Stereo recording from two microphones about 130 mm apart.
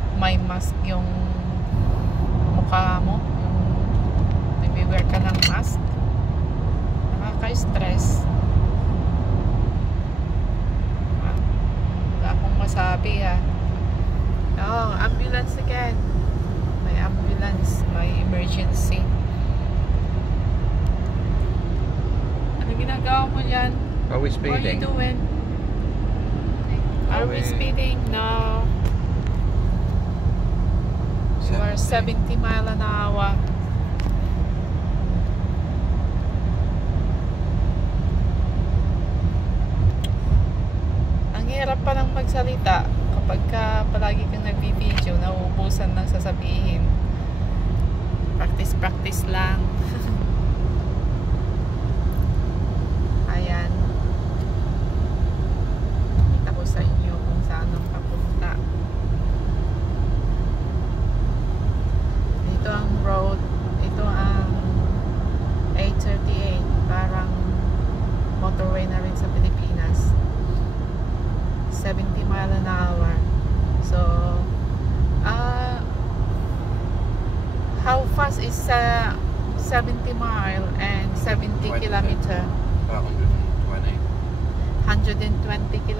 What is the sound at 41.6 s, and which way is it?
Speech, 5° right (ahead or behind).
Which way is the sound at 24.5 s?
20° left (ahead or behind).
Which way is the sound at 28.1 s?
15° left (ahead or behind).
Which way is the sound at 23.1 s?
15° left (ahead or behind).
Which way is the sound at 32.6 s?
10° left (ahead or behind).